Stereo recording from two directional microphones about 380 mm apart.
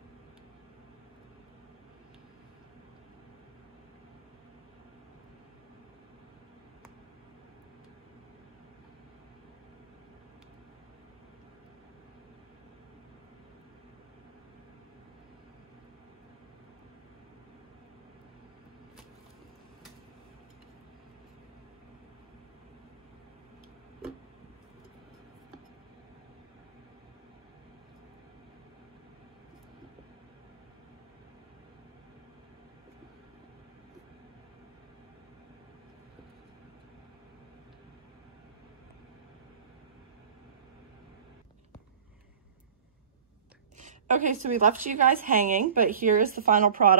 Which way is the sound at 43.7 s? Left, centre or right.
Centre.